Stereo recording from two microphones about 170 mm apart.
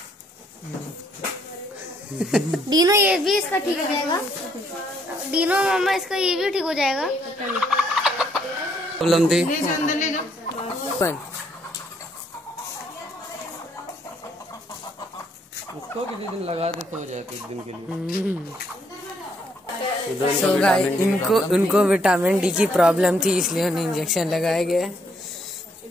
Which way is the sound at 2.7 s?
20° right (ahead or behind).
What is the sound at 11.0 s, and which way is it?
Speech, 15° left (ahead or behind).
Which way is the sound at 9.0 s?
Centre (ahead or behind).